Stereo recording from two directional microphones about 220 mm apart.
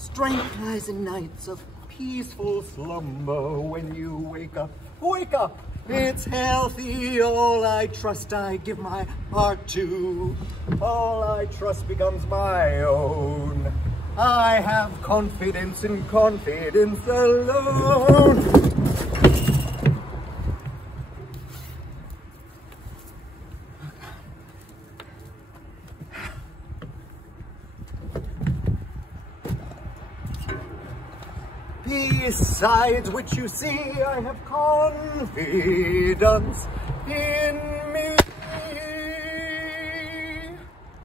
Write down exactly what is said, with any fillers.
Strength lies in nights of peaceful slumber. When you wake up, wake up! It's healthy, all I trust I give my heart to. All I trust becomes my own. I have confidence in confidence alone. Besides which you see, I have confidence in me.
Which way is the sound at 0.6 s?
5° left (ahead or behind).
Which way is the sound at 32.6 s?
10° left (ahead or behind).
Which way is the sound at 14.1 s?
5° left (ahead or behind).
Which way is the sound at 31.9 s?
15° left (ahead or behind).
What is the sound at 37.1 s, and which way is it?
Fireworks, 10° left (ahead or behind).